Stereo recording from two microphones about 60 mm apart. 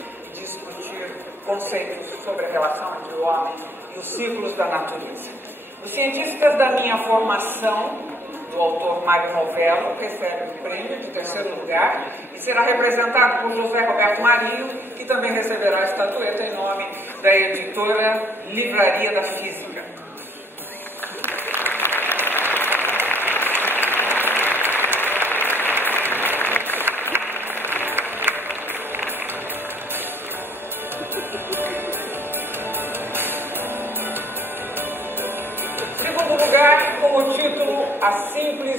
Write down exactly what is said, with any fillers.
discutir conceitos sobre a relação entre o homem e os ciclos da natureza. Os cientistas da minha formação, do autor Mário Novello, recebe o prêmio de terceiro lugar e será representado por José Roberto Marinho, que também receberá a estatueta em nome da editora Livraria da Física. Segundo lugar, com o título A Simples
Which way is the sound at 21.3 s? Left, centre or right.
Left.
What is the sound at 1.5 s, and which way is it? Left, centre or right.
A woman's voice, right.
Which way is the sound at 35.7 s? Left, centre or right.
Right.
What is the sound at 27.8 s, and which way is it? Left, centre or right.
Applause, right.